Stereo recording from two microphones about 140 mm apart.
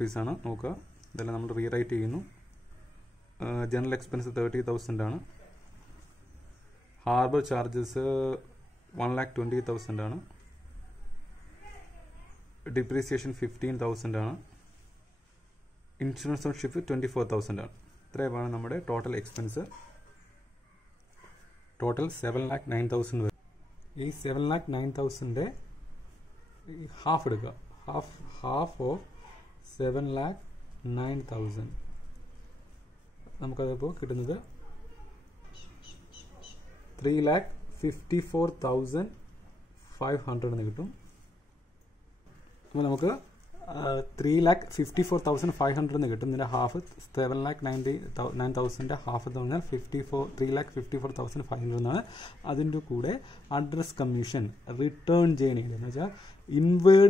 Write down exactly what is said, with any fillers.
ആണ് നോക്കുക. ഇതെല്ലാം നമ്മൾ റീറൈറ്റ് ചെയ്യുന്നു. ജനറൽ എക്സ്പെൻസ് തേർട്ടി തൗസൻഡ് ആണ്. Harbour charges one lakh twenty thousand ആണ്. ഡിപ്രീസിയേഷൻ ഫിഫ്റ്റീൻ തൗസൻഡ് ആണ്. Insurance on ship twenty four thousand ആണ്. ഇത്രയുമാണ് നമ്മുടെ total expense. Total seven lakh nine thousand വരും. ഈ സെവൻ ലാക്ക് നയൻ തൗസൻഡിൻ്റെ ഹാഫ് എടുക്കുക. Half half of seven lakh nine thousand നമുക്കതിപ്പോൾ കിട്ടുന്നത് three lakh fifty four thousand five hundred എന്ന് കിട്ടും. അപ്പോൾ നമുക്ക് three lakh fifty four thousand five hundred എന്ന് കിട്ടും. ഇതിൻ്റെ half seven lakh ninety nine തൗസൻഡിൻ്റെ half എന്ന് പറഞ്ഞാൽ fifty four three lakh fifty four thousand five hundred എന്നാണ്. അതിൻ്റെ കൂടെ അഡ്രസ് കമ്മീഷൻ റിട്ടേൺ ചെയ്യണമെന്ന് വെച്ചാൽ ഇൻവേർഡ്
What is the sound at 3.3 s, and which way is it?
Speech, 5° left (ahead or behind).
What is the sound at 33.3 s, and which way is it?
Speech, 35° left (ahead or behind).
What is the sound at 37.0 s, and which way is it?
Speech, 25° left (ahead or behind).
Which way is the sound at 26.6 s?
30° left (ahead or behind).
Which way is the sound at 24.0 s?
35° left (ahead or behind).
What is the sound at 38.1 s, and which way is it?
Speech, 20° left (ahead or behind).